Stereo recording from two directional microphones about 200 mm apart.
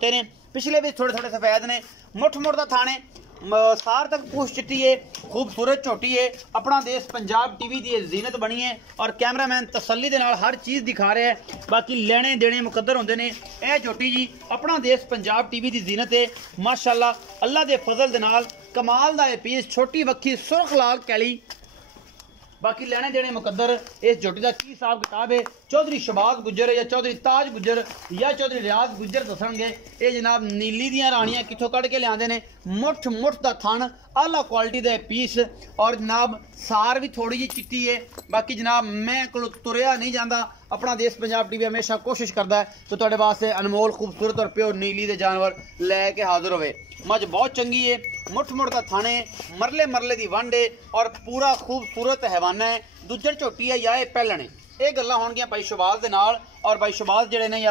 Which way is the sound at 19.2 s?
50° right (ahead or behind).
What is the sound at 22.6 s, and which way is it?
A man's voice, 50° right (ahead or behind).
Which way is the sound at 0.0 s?
30° right (ahead or behind).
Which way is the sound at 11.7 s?
30° right (ahead or behind).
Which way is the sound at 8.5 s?
5° right (ahead or behind).